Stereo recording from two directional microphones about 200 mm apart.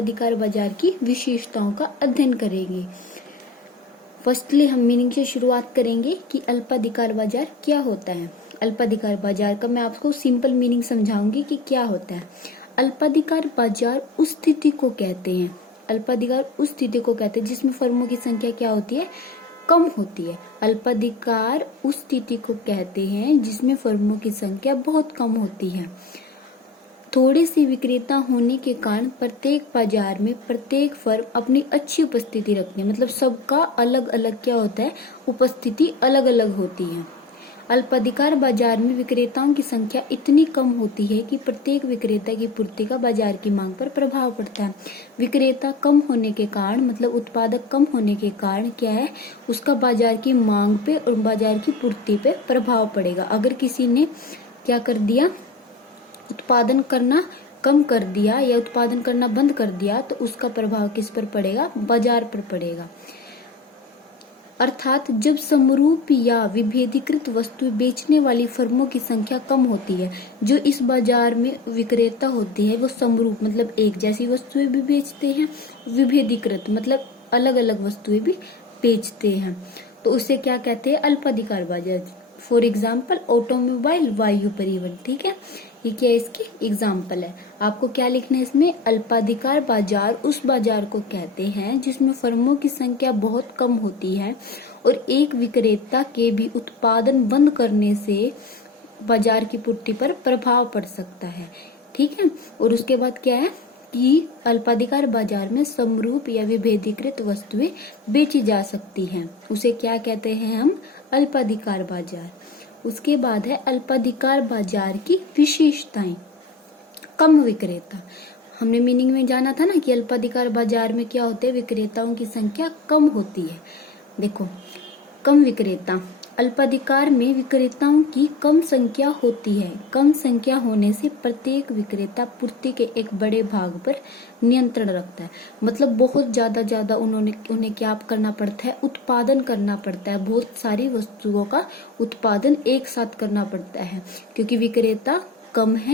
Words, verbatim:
अधिकार बाजार की विशेषताओं का अध्ययन करेंगे। फर्स्टली हम मीनिंग से शुरुआत करेंगे कि अल्पाधिकार बाजार क्या होता है। अल्पाधिकार बाजार का मैं आपको सिंपल मीनिंग समझाऊंगी कि क्या होता है। अल्पाधिकार बाजार उस स्थिति को कहते हैं अल्पाधिकार उस स्थिति को कहते हैं जिसमें फर्मों की संख्या क्या होती है, कम होती है। अल्पाधिकार उस स्थिति को कहते हैं जिसमें फर्मों की संख्या बहुत कम होती है। थोड़े से विक्रेता होने के कारण प्रत्येक बाजार में प्रत्येक फर्म अपनी अच्छी उपस्थिति रखते हैं, मतलब सबका अलग अलग क्या होता है, उपस्थिति अलग अलग होती है। अल्पाधिकार बाजार में विक्रेताओं की संख्या इतनी कम होती है कि प्रत्येक विक्रेता की पूर्ति का बाजार की मांग पर प्रभाव पड़ता है। विक्रेता कम होने के कारण मतलब उत्पादक कम होने के कारण क्या है, उसका बाजार की मांग पे और बाजार की पूर्ति पे प्रभाव पड़ेगा। अगर किसी ने क्या कर दिया, उत्पादन करना कम कर दिया या उत्पादन करना बंद कर दिया तो उसका प्रभाव किस पर पड़ेगा, बाजार पर पड़ेगा। अर्थात जब समरूप या विभेदीकृत वस्तु बेचने वाली फर्मों की संख्या कम होती है, जो इस बाजार में विक्रेता होते हैं वो समरूप मतलब एक जैसी वस्तुएं भी बेचते हैं, विभेदीकृत मतलब अलग अलग वस्तुएं भी बेचते हैं, तो उसे क्या कहते हैं, अल्पाधिकार बाजार। फॉर एग्जाम्पल ऑटोमोबाइल, वायु परिवहन, ठीक है, ये क्या इसकी एग्जाम्पल है। आपको क्या लिखना है इसमें, अल्पाधिकार बाजार उस बाजार को कहते हैं जिसमें फर्मों की संख्या बहुत कम होती है और एक विक्रेता के भी उत्पादन बंद करने से बाजार की पूर्ति पर प्रभाव पड़ सकता है, ठीक है। और उसके बाद क्या है कि अल्पाधिकार बाजार में समरूप या विभेदीकृत वस्तुएं बेची जा सकती हैं, उसे क्या कहते हैं हम, अल्पाधिकार बाजार। उसके बाद है अल्पाधिकार बाजार की विशेषताएं। कम विक्रेता, हमने मीनिंग में जाना था ना कि अल्पाधिकार बाजार में क्या होते हैं, विक्रेताओं की संख्या कम होती है। देखो, कम विक्रेता, अल्पाधिकार में विक्रेताओं की कम संख्या होती है। कम संख्या होने से प्रत्येक विक्रेता पूर्ति के एक बड़े भाग पर नियंत्रण रखता है, मतलब बहुत ज्यादा ज्यादा उन्होंने उन्हें क्या करना पड़ता है, उत्पादन करना पड़ता है। बहुत सारी वस्तुओं का उत्पादन एक साथ करना पड़ता है क्योंकि विक्रेता कम है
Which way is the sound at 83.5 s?
50° left (ahead or behind).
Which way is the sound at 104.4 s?
50° left (ahead or behind).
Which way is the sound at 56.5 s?
50° left (ahead or behind).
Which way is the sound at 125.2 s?
55° left (ahead or behind).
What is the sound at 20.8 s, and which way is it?
Speech, 50° left (ahead or behind).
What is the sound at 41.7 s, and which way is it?
Speech, 50° left (ahead or behind).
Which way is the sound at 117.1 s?
50° left (ahead or behind).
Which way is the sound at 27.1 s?
50° left (ahead or behind).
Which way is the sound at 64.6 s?
50° left (ahead or behind).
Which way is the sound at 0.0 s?
45° left (ahead or behind).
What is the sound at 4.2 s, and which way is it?
A woman's voice, 45° left (ahead or behind).